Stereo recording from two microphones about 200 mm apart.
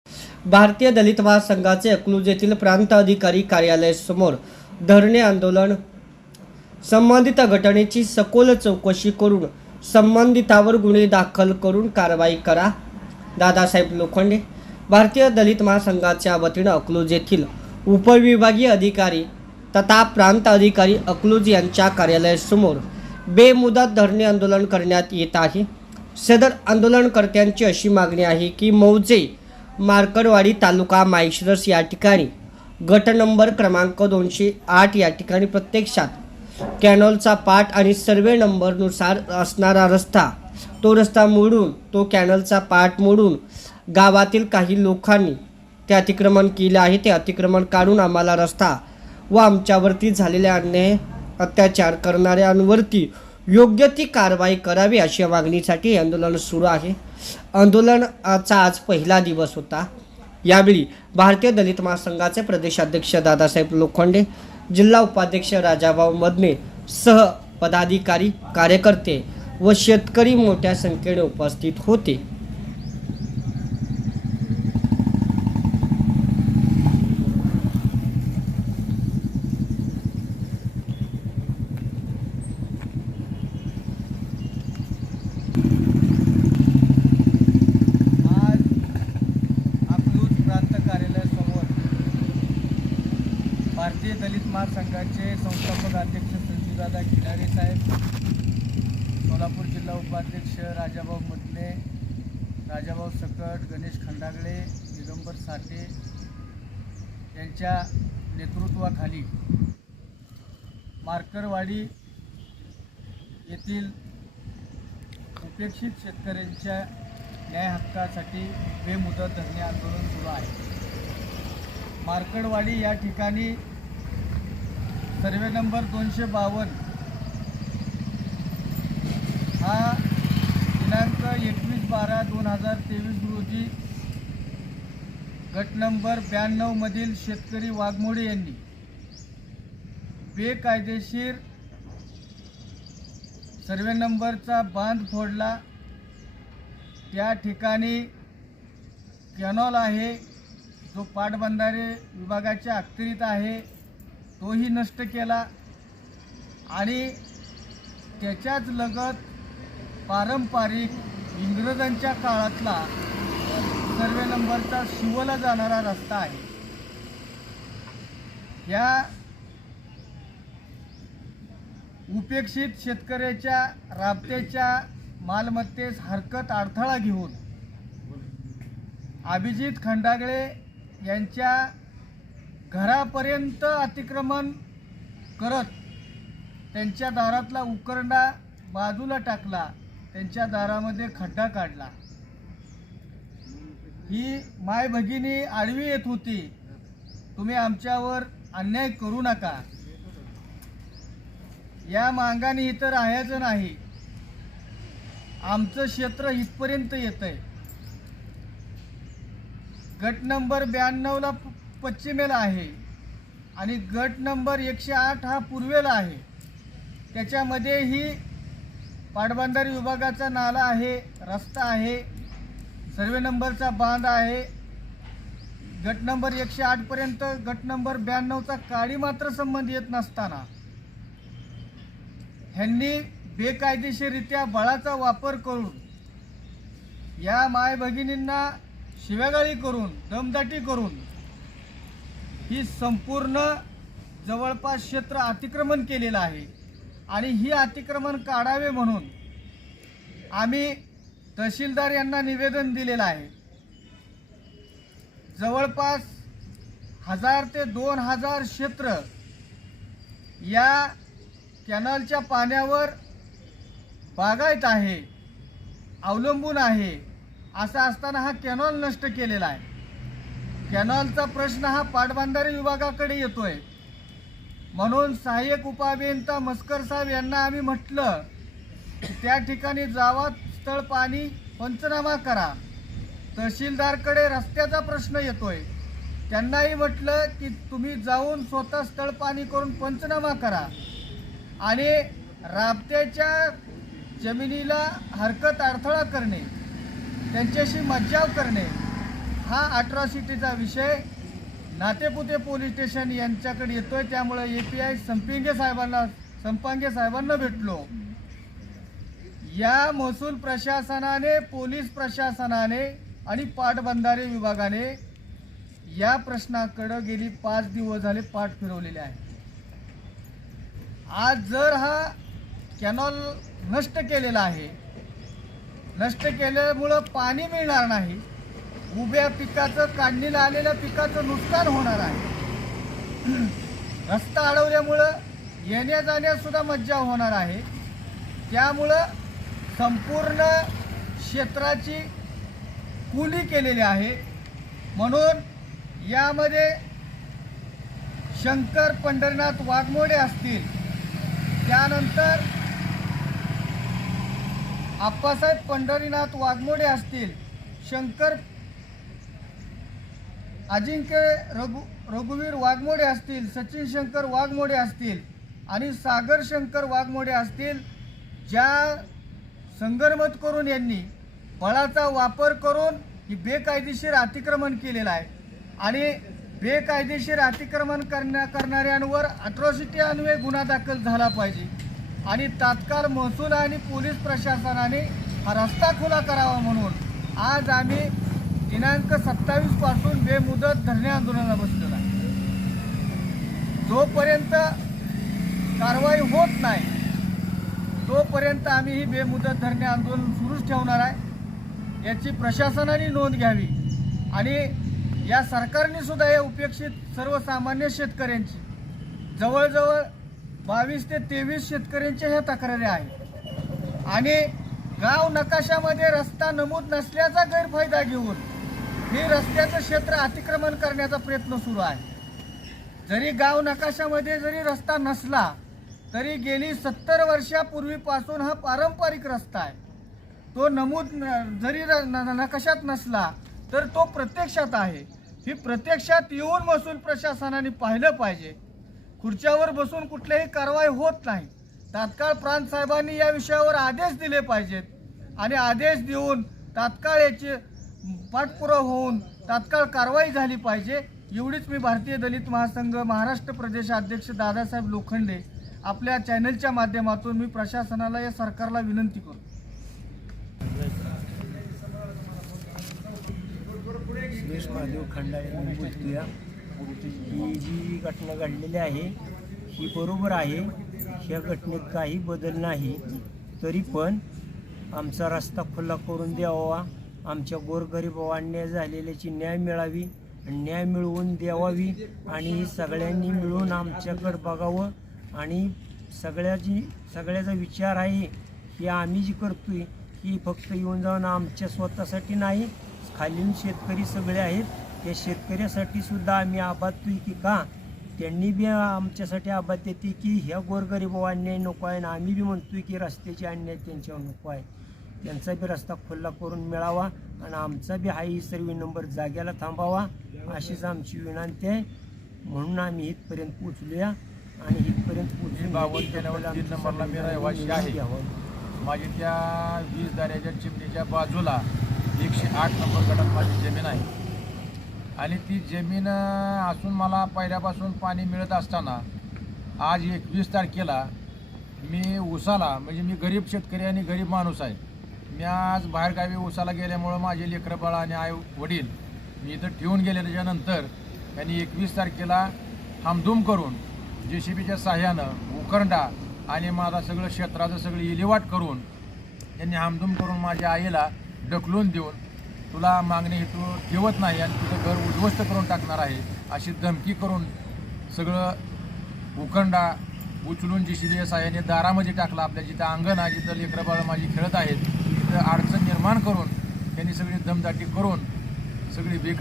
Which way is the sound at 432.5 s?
25° right (ahead or behind).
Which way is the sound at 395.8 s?
5° right (ahead or behind).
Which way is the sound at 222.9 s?
20° right (ahead or behind).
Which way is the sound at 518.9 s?
5° left (ahead or behind).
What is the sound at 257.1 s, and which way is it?
Speech, 20° right (ahead or behind).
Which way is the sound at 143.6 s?
20° right (ahead or behind).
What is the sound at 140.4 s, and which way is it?
Speech, 20° right (ahead or behind).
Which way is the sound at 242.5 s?
30° right (ahead or behind).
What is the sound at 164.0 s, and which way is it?
Speech, 15° right (ahead or behind).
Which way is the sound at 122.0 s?
35° right (ahead or behind).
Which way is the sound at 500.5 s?
5° right (ahead or behind).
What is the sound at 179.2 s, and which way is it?
Speech, 20° right (ahead or behind).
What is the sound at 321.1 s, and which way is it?
Speech, 20° right (ahead or behind).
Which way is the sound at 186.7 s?
20° right (ahead or behind).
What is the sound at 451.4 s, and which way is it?
A man's voice, 5° right (ahead or behind).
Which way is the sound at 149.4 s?
20° right (ahead or behind).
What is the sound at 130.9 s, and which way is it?
Speech, 20° right (ahead or behind).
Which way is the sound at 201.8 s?
20° right (ahead or behind).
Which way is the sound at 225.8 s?
20° right (ahead or behind).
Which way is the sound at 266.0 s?
15° right (ahead or behind).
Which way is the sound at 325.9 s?
20° right (ahead or behind).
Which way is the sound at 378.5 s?
20° right (ahead or behind).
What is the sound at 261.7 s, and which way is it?
A man's voice, 20° right (ahead or behind).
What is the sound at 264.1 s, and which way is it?
A man's voice, 20° right (ahead or behind).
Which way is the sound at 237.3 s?
20° right (ahead or behind).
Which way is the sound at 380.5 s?
25° right (ahead or behind).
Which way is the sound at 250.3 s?
20° right (ahead or behind).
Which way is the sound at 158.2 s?
20° right (ahead or behind).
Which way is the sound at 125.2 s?
25° right (ahead or behind).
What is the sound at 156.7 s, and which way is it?
A man's voice, 20° right (ahead or behind).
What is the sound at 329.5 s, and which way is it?
Speech, 20° right (ahead or behind).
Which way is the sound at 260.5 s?
25° right (ahead or behind).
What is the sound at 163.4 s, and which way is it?
Vehicle, 25° left (ahead or behind).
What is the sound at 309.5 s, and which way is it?
Speech, 20° right (ahead or behind).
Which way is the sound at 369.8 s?
15° right (ahead or behind).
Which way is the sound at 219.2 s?
20° right (ahead or behind).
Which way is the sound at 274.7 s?
15° right (ahead or behind).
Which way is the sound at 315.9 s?
20° right (ahead or behind).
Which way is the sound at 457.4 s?
5° right (ahead or behind).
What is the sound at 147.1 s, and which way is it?
A man's voice, 20° right (ahead or behind).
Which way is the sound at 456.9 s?
25° right (ahead or behind).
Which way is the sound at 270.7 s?
20° right (ahead or behind).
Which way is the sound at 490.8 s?
5° right (ahead or behind).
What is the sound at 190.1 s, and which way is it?
Speech, 20° right (ahead or behind).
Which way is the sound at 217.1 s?
20° right (ahead or behind).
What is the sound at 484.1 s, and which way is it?
Speech, 10° right (ahead or behind).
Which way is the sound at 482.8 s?
10° right (ahead or behind).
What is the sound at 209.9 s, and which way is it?
Speech, 20° right (ahead or behind).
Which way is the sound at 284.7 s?
15° right (ahead or behind).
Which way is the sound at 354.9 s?
25° right (ahead or behind).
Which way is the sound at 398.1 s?
5° right (ahead or behind).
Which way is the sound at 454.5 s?
5° right (ahead or behind).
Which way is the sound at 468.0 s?
10° right (ahead or behind).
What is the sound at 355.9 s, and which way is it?
A man's voice, 25° right (ahead or behind).